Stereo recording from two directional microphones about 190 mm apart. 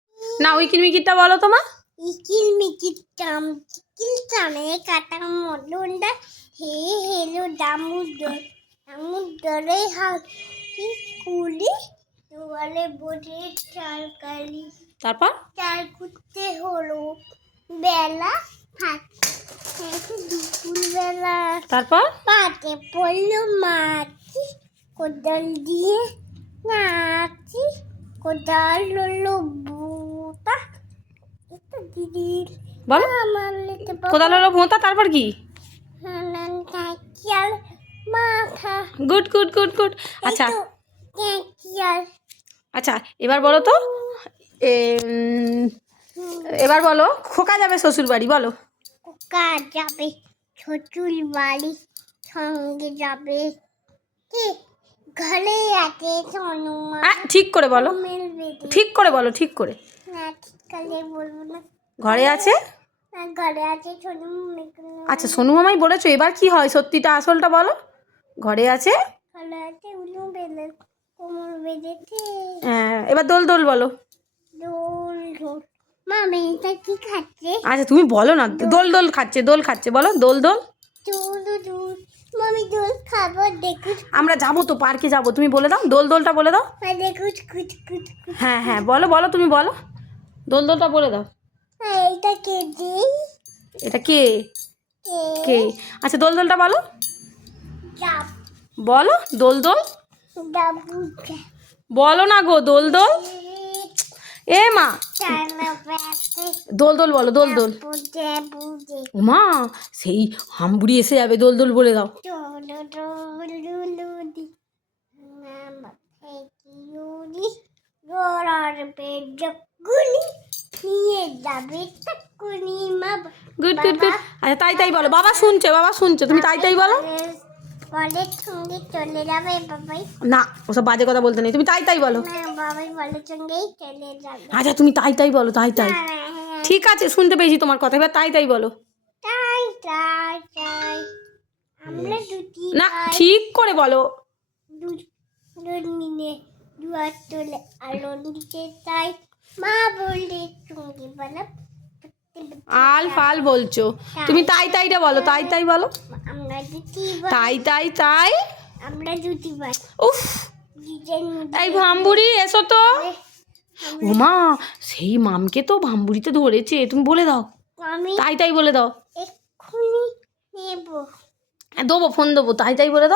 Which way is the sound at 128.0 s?
15° right (ahead or behind).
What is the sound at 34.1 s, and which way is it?
A woman's voice, 5° left (ahead or behind).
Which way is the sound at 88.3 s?
15° left (ahead or behind).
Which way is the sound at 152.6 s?
30° left (ahead or behind).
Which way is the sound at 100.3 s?
15° right (ahead or behind).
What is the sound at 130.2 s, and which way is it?
A woman's voice, 20° left (ahead or behind).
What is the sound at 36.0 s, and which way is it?
Child singing, 5° right (ahead or behind).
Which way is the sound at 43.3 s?
5° left (ahead or behind).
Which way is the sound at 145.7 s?
10° right (ahead or behind).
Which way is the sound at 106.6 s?
20° left (ahead or behind).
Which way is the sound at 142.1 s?
5° right (ahead or behind).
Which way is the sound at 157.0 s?
20° left (ahead or behind).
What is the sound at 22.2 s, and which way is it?
A child's voice, 20° right (ahead or behind).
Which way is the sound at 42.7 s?
15° left (ahead or behind).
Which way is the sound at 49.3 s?
5° right (ahead or behind).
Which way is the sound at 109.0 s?
20° left (ahead or behind).